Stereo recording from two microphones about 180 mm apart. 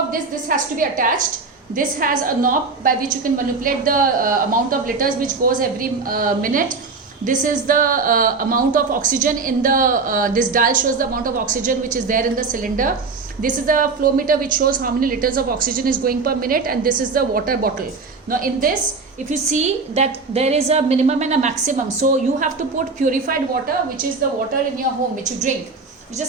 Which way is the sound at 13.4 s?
50° right (ahead or behind).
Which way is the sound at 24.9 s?
50° right (ahead or behind).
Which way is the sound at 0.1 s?
50° right (ahead or behind).